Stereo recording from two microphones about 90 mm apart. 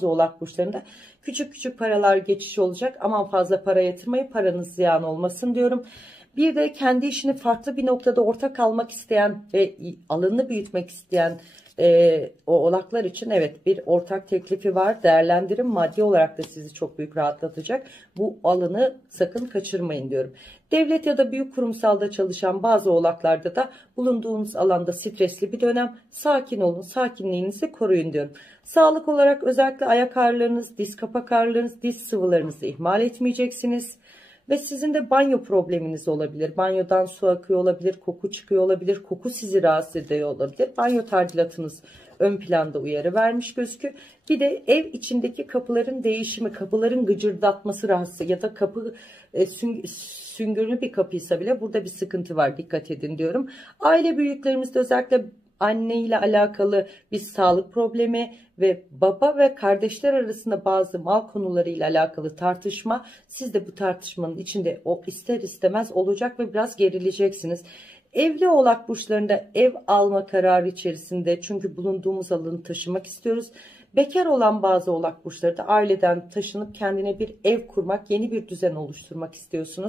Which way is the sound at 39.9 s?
15° right (ahead or behind).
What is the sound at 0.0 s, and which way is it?
Speech, 25° right (ahead or behind).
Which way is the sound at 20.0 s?
20° right (ahead or behind).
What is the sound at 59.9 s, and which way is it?
Speech, 15° right (ahead or behind).